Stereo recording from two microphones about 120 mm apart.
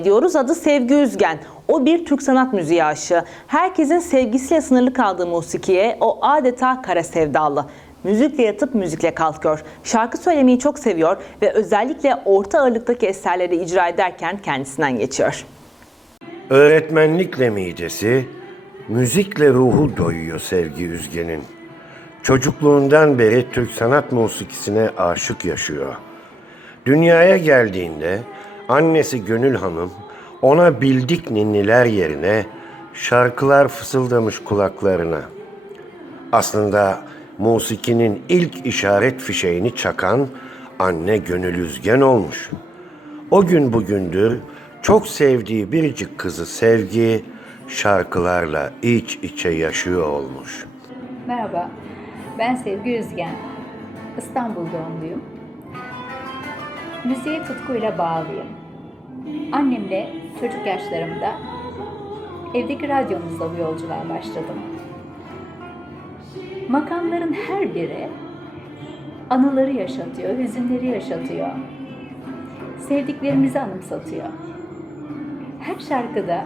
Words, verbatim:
diyoruz. Adı Sevgi Üzgen. O bir Türk sanat müziği aşığı. Herkesin sevgisiyle sınırlı kaldığı musikiye o adeta kara sevdalı. Müzikle yatıp müzikle kalkıyor. Şarkı söylemeyi çok seviyor ve özellikle orta ağırlıktaki eserleri icra ederken kendisinden geçiyor. Öğretmenlikle midesi, müzikle ruhu doyuyor Sevgi Üzgen'in. Çocukluğundan beri Türk sanat musikisine aşık yaşıyor. Dünyaya geldiğinde annesi Gönül Hanım ona bildik ninniler yerine şarkılar fısıldamış kulaklarına. Aslında musikinin ilk işaret fişeğini çakan anne Gönül Üzgen olmuş. O gün bugündür çok sevdiği biricik kızı Sevgi şarkılarla iç içe yaşıyor olmuş. Merhaba, ben Sevgi Üzgen. İstanbul doğumluyum. Müziğe tutkuyla bağlıyım. Annemle çocuk yaşlarımda evdeki radyomuzda bu yolculuğa başladım. Makamların her biri anıları yaşatıyor, hüzünleri yaşatıyor. Sevdiklerimizi anımsatıyor. Her şarkıda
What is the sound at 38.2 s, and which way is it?
Speech, 5° left (ahead or behind).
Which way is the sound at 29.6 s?
30° left (ahead or behind).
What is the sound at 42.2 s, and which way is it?
Speech, 15° left (ahead or behind).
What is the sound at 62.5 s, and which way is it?
A woman's voice, centre (ahead or behind).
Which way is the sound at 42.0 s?
25° left (ahead or behind).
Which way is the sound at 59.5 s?
Centre (ahead or behind).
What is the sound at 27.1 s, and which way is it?
Speech, 10° left (ahead or behind).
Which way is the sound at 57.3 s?
Centre (ahead or behind).